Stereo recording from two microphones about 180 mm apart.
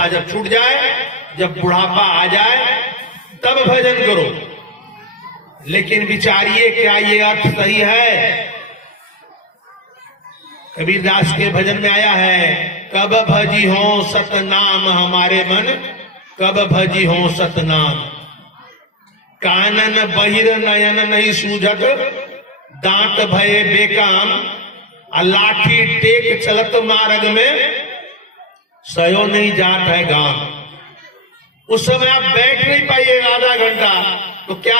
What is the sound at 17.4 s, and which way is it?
Mantra, 45° left (ahead or behind).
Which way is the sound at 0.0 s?
45° left (ahead or behind).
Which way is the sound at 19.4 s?
40° left (ahead or behind).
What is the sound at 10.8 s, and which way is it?
A man's voice, 40° left (ahead or behind).